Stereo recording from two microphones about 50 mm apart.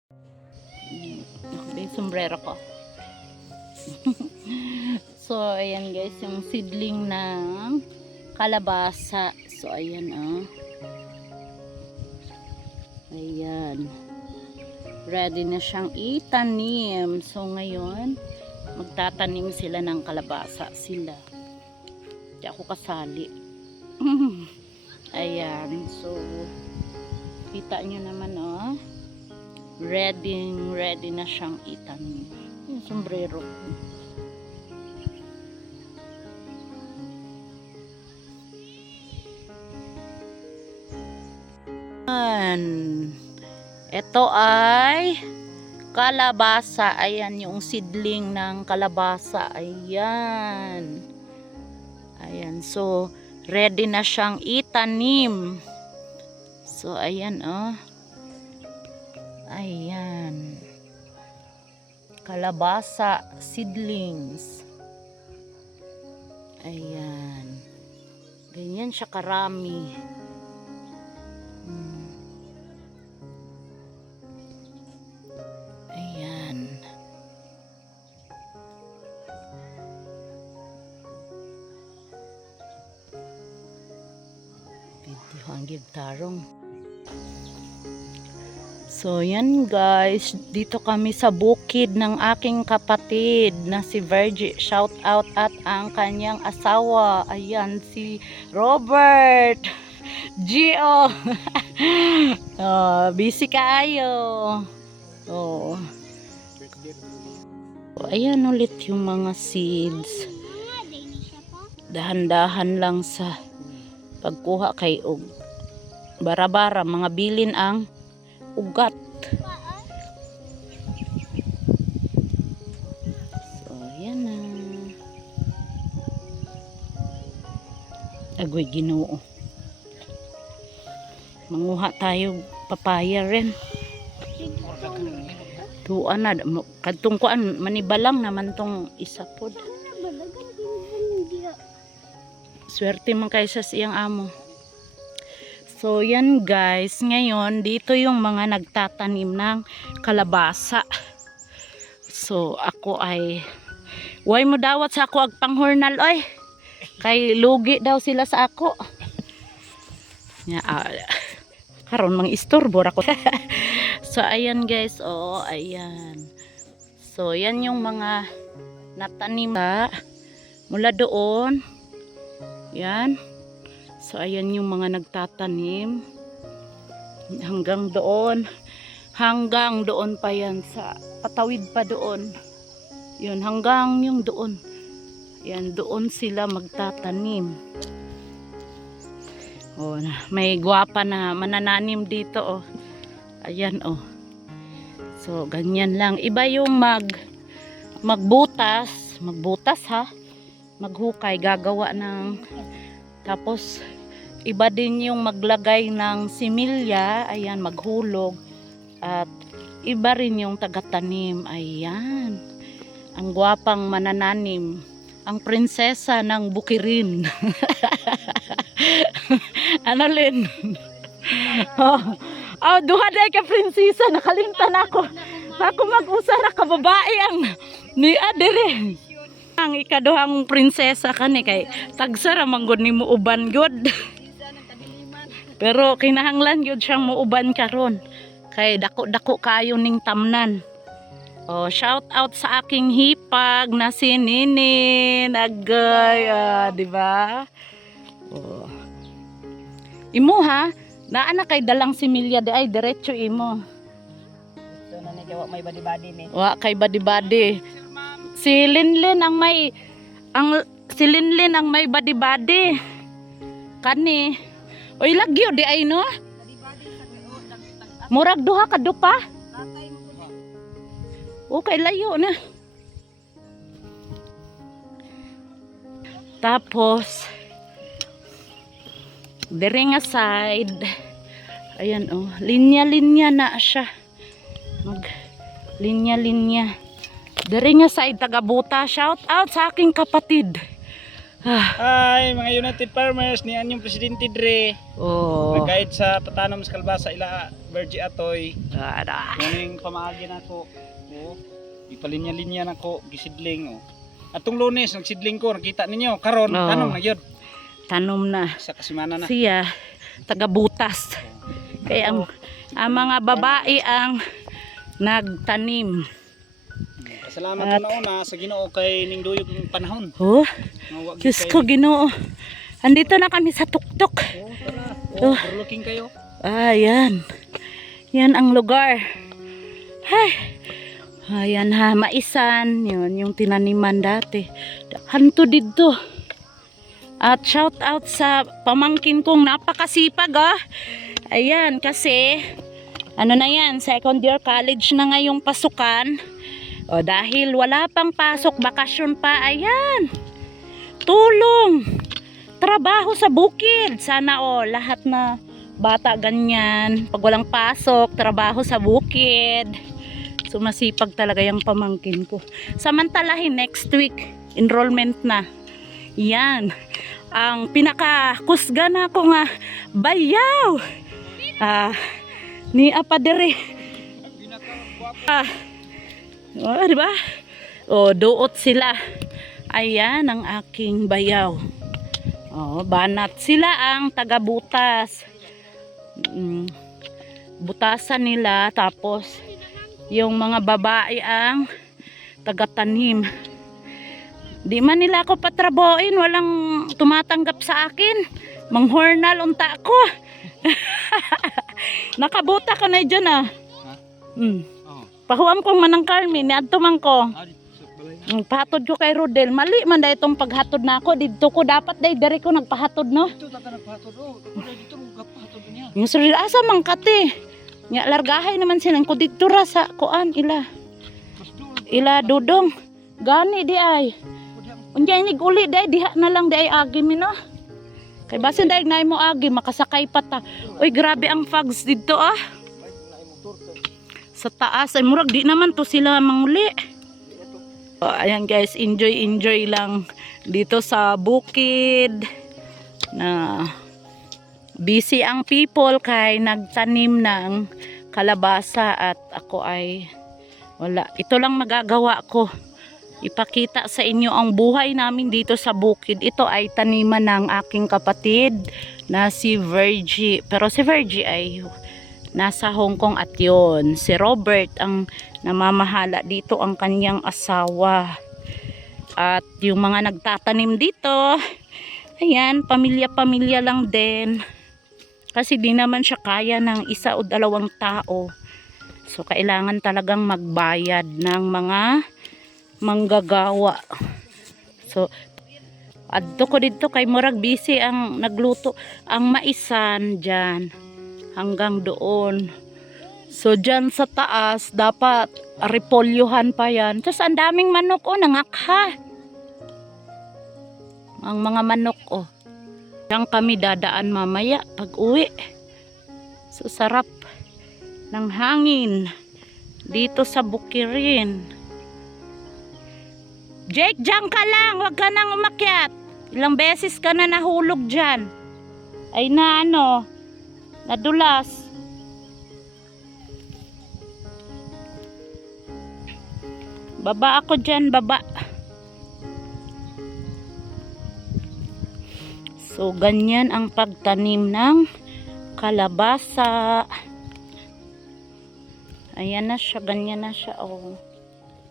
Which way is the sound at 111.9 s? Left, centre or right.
Centre.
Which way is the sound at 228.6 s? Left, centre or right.
Left.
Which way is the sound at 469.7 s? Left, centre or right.
Centre.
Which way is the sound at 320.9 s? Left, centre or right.
Centre.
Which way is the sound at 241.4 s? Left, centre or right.
Centre.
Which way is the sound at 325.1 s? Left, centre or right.
Centre.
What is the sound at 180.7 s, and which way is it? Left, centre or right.
Speech, right.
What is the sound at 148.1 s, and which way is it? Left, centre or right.
Speech, centre.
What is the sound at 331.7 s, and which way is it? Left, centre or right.
A woman's voice, left.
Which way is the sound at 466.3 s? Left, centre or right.
Left.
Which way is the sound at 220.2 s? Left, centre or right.
Centre.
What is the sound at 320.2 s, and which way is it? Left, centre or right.
Speech, left.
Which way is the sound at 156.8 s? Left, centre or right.
Centre.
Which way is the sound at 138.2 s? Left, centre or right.
Centre.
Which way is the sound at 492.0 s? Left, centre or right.
Right.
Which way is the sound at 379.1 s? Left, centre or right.
Centre.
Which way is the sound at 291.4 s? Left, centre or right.
Centre.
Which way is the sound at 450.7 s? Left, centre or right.
Left.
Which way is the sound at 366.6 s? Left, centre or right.
Centre.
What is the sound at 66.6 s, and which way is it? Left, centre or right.
Speech, right.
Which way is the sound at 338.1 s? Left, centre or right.
Centre.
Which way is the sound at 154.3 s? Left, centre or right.
Left.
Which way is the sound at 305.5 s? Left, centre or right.
Left.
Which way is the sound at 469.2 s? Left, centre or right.
Left.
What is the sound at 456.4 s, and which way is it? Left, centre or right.
A woman's voice, left.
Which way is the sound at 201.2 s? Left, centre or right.
Left.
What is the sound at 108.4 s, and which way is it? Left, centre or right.
Speech, centre.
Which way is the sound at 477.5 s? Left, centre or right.
Left.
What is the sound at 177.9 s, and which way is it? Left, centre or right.
Speech, right.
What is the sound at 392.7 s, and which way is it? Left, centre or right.
Speech, left.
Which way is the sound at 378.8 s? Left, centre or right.
Left.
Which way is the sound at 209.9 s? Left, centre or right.
Left.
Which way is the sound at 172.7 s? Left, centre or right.
Right.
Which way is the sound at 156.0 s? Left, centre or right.
Left.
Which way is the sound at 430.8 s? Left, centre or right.
Left.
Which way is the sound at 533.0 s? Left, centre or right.
Left.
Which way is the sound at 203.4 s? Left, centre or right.
Centre.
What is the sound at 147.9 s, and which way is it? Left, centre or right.
Speech, centre.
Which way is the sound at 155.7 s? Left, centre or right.
Left.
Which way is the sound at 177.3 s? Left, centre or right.
Centre.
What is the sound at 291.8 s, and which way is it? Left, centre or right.
Speech, left.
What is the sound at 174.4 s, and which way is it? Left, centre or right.
Speech, right.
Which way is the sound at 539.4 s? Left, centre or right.
Left.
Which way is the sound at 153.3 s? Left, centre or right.
Centre.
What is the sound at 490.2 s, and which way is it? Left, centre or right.
Speech, left.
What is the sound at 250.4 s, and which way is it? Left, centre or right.
Speech, left.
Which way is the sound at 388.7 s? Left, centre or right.
Left.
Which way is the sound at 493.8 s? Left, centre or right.
Left.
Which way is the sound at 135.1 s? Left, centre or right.
Centre.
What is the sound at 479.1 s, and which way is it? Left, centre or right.
Speech, left.